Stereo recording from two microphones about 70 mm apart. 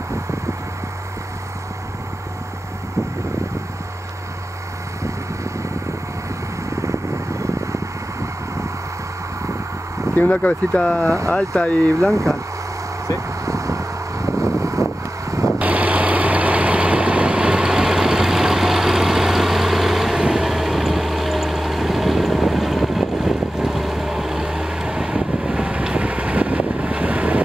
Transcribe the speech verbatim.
Tiene una cabecita alta y blanca. Sí.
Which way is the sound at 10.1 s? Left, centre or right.
Left.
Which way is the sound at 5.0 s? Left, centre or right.
Right.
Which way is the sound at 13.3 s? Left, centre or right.
Right.